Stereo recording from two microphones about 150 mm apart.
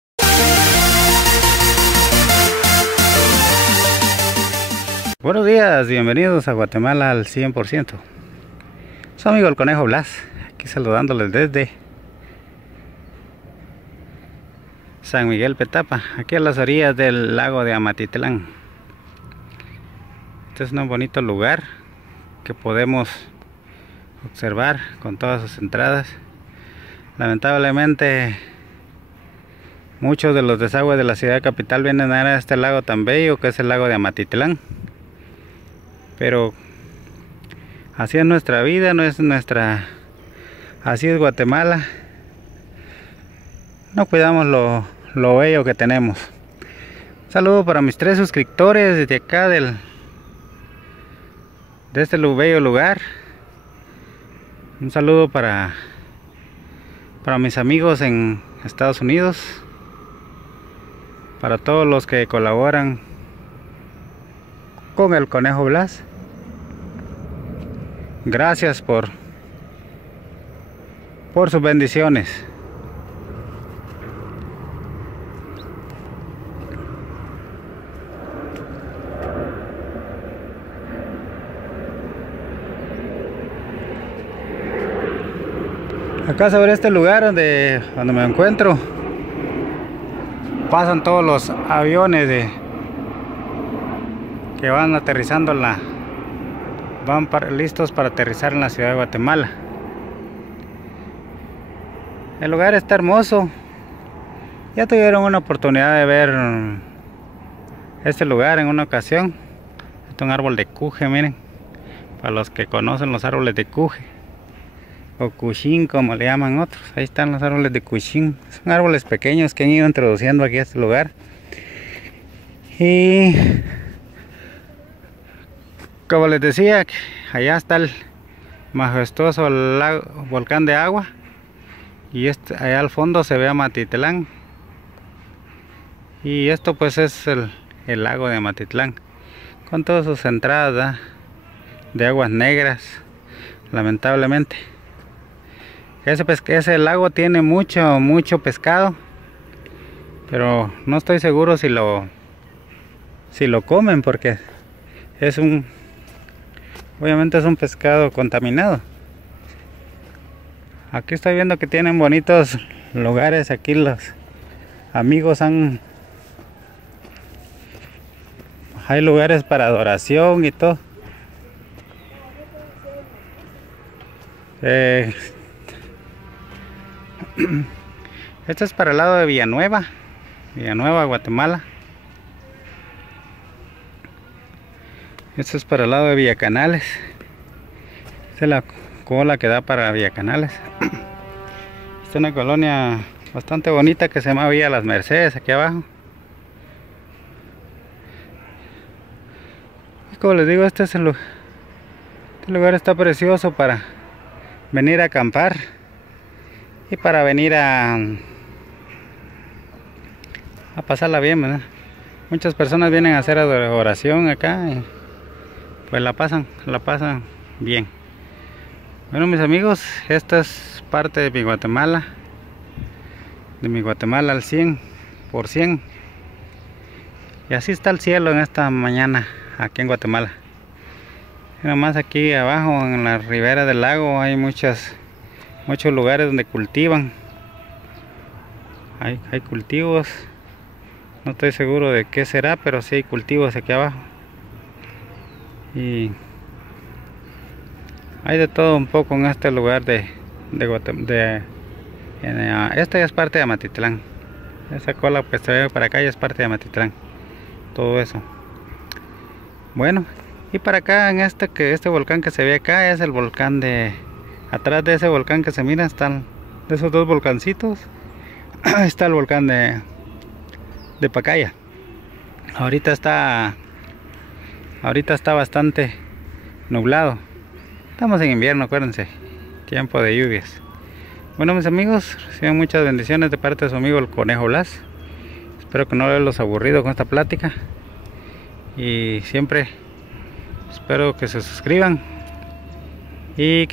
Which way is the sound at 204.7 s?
15° left (ahead or behind).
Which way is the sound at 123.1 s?
20° left (ahead or behind).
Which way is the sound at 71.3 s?
15° right (ahead or behind).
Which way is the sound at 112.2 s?
5° right (ahead or behind).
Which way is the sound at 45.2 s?
5° left (ahead or behind).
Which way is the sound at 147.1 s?
20° left (ahead or behind).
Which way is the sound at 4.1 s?
Centre (ahead or behind).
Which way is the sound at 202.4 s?
Centre (ahead or behind).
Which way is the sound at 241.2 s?
5° right (ahead or behind).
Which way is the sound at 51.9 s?
5° left (ahead or behind).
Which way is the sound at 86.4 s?
5° right (ahead or behind).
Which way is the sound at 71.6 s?
Centre (ahead or behind).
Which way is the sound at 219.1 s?
Centre (ahead or behind).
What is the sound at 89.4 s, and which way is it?
Vehicle, 40° left (ahead or behind).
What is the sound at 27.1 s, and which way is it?
Speech, 5° right (ahead or behind).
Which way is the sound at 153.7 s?
15° right (ahead or behind).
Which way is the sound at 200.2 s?
Centre (ahead or behind).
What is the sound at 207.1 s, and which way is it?
Speech, 30° left (ahead or behind).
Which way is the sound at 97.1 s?
20° left (ahead or behind).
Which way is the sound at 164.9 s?
15° right (ahead or behind).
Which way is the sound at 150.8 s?
20° left (ahead or behind).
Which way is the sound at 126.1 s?
5° left (ahead or behind).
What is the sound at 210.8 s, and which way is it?
Speech, 25° left (ahead or behind).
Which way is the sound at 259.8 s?
15° right (ahead or behind).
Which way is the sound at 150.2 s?
5° left (ahead or behind).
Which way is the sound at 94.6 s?
10° left (ahead or behind).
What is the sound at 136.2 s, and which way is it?
Speech, 5° right (ahead or behind).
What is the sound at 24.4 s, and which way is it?
Speech, centre (ahead or behind).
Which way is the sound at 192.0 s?
10° left (ahead or behind).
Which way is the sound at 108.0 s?
5° left (ahead or behind).